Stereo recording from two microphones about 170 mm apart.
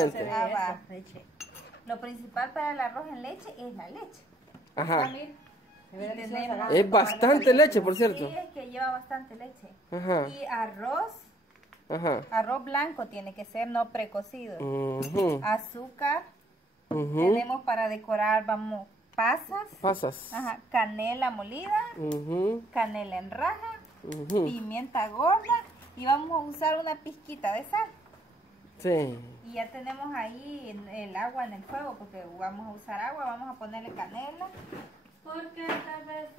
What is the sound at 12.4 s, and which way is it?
A woman's voice, 5° left (ahead or behind).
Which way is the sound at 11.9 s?
20° left (ahead or behind).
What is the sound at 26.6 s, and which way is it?
A woman's voice, 15° left (ahead or behind).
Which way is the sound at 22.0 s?
15° left (ahead or behind).